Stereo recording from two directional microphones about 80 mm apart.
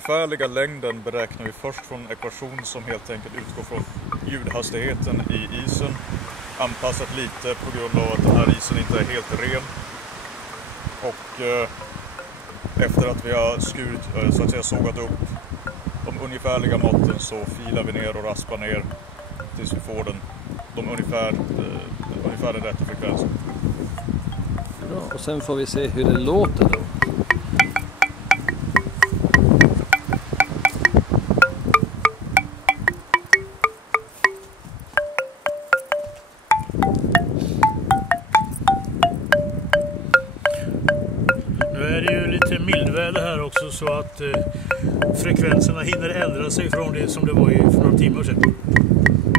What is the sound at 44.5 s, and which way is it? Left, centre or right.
Music, centre.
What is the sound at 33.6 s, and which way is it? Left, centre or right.
Music, centre.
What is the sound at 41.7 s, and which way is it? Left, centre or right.
Music, centre.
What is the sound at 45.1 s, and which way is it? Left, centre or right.
Speech, centre.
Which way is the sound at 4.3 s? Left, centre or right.
Right.